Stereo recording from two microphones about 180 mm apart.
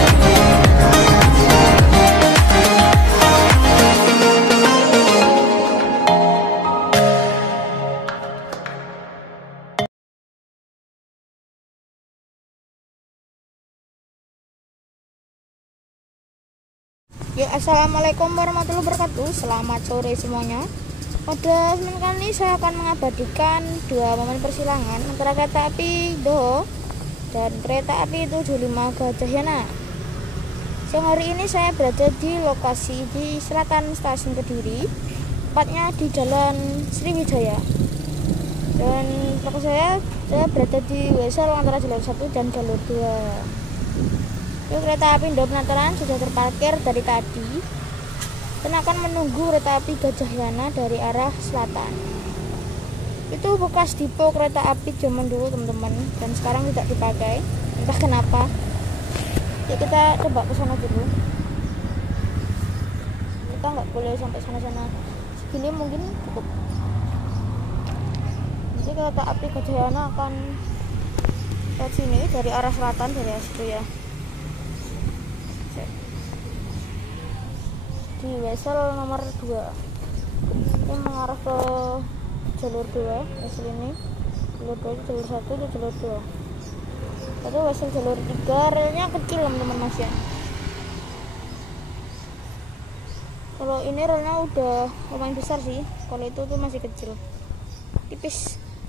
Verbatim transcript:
Ya, assalamualaikum warahmatullahi wabarakatuh. Selamat sore semuanya. Pada kesempatan kali ini saya akan mengabadikan dua momen persilangan antara kereta api Doho dan kereta api tujuh puluh lima Gajah Yana. Siang hari ini saya berada di lokasi di selatan stasiun Kediri, tepatnya di Jalan Sriwijaya. Dan lokasi saya saya berada di Wesel antara jalur satu dan jalur dua. Kereta api Doho Penataran sudah terparkir dari tadi dan akan menunggu kereta api Gajah Yana dari arah selatan. Itu bekas depo kereta api zaman dulu teman-teman, dan sekarang tidak dipakai, entah kenapa. Ya, kita coba ke sana dulu. Kita nggak boleh sampai sana-sana. Segini mungkin cukup. Jadi kereta api Gajah Yana akan ke sini dari arah selatan, dari situ ya. Di Wesel nomor dua, ini mengarah ke jalur dua. Wesel ini jalur dua, jalur satu, itu jalur dua. Tapi Wesel jalur tiga, relnya kecil teman-teman mas ya. Kalau ini relnya udah lumayan besar sih, kalau itu tuh masih kecil, tipis.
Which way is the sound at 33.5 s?
35° right (ahead or behind).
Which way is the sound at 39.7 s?
30° right (ahead or behind).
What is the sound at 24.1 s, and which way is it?
Speech, 30° right (ahead or behind).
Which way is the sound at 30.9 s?
30° right (ahead or behind).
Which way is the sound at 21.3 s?
30° right (ahead or behind).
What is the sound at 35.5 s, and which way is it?
Speech, 30° right (ahead or behind).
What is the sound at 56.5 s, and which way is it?
Speech, 30° right (ahead or behind).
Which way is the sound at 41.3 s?
30° right (ahead or behind).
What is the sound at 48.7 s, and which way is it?
Speech, 30° right (ahead or behind).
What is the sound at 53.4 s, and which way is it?
Speech, 30° right (ahead or behind).